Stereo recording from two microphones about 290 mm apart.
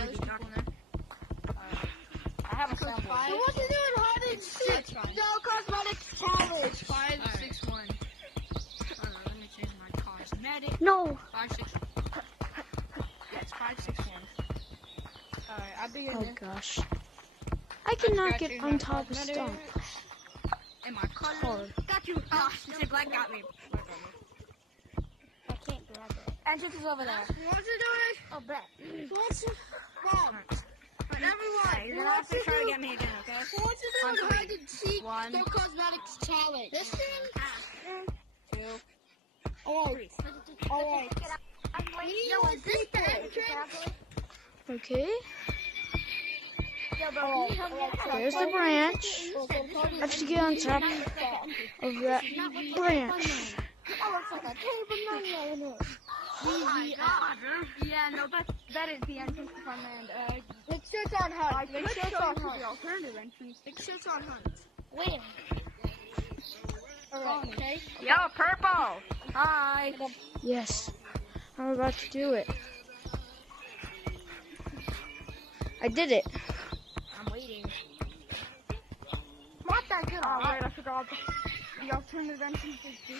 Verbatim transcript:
I have a sample. So what's he doing? Hide and seek. No cosmetics challenge. Five, right. six, one. Uh, let me change my cosmetic. No. Five, six. Yeah, it's five, six, one. Alright, I'll begin. Oh gosh. I cannot get on top of stuff. And my color. Got you. Ah, oh, you say black got me. Black got me. I can't grab it. Entrance is over there. What's it doing? Oh, bet. What's it? Bob. But everyone, you're gonna have to try to get me again, okay? What's it doing? Hide and seek. One. No cosmetics challenge. This thing? Two. Alright. Alright. Yo, is this the entrance? Okay. There's the branch. I have to get on top of that branch. Oh, it's like a table money. Oh my god. Yeah, no, that, that is the entrance from and uh let's search on hunt. Let's search on hunt. The alternative entrance. Let's search on hunt. Where? Alright, okay. Yo, purple! Hi. Yes. I'm about to do it. I did it. I'm waiting. Not that good. Oh wait, I forgot the, the alternative entrance is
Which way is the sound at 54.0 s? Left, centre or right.
Centre.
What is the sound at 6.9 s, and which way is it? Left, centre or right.
Music, left.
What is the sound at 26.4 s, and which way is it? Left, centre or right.
Speech, centre.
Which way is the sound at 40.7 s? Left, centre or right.
Centre.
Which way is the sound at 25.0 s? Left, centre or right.
Centre.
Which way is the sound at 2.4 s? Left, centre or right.
Centre.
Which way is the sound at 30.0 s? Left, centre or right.
Right.